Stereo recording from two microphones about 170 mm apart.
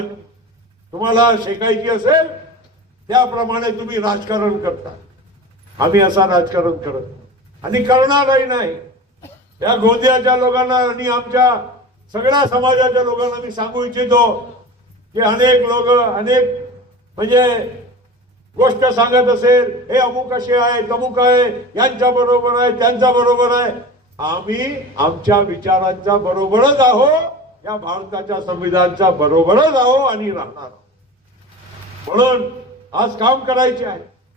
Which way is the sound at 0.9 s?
25° right (ahead or behind).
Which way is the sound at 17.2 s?
25° right (ahead or behind).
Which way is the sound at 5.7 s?
20° right (ahead or behind).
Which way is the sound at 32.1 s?
25° right (ahead or behind).